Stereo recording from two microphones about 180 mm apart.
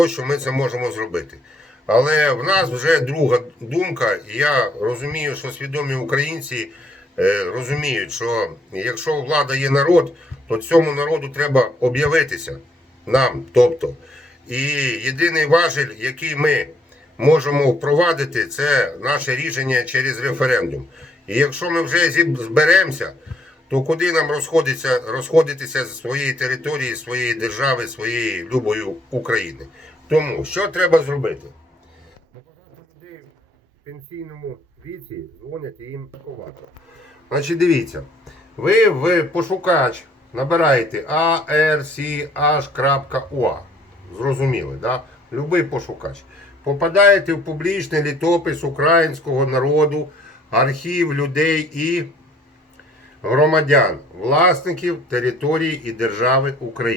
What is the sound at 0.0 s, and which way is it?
A man's voice, 5° right (ahead or behind).